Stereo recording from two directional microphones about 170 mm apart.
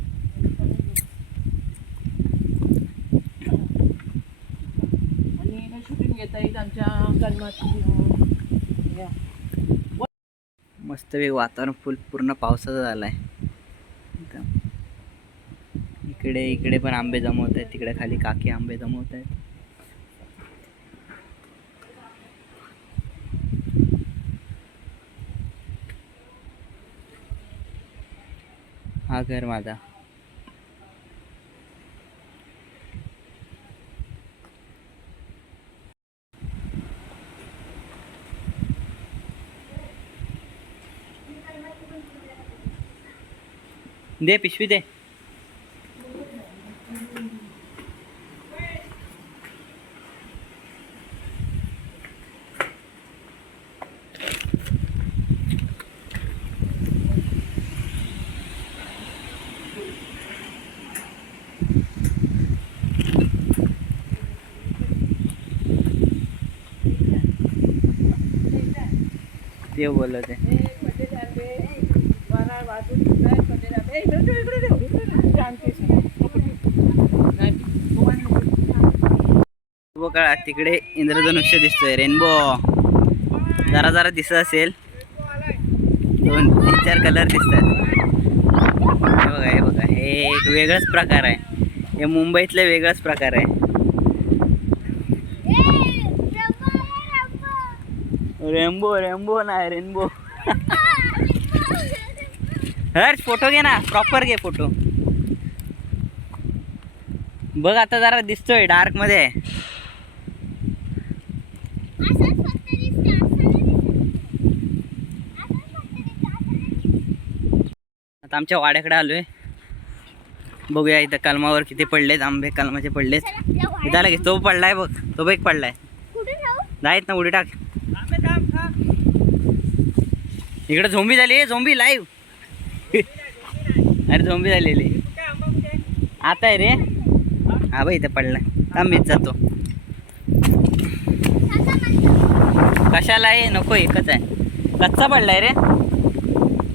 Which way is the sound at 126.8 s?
10° right (ahead or behind).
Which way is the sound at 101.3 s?
45° right (ahead or behind).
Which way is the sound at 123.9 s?
25° right (ahead or behind).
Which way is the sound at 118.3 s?
25° right (ahead or behind).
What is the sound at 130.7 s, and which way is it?
Speech, 5° right (ahead or behind).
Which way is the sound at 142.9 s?
5° right (ahead or behind).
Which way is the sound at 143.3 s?
25° right (ahead or behind).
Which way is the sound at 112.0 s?
55° right (ahead or behind).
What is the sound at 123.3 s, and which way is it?
Speech, 50° right (ahead or behind).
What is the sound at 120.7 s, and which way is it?
Speech, 5° right (ahead or behind).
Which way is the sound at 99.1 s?
5° right (ahead or behind).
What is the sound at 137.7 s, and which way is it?
Speech, 15° right (ahead or behind).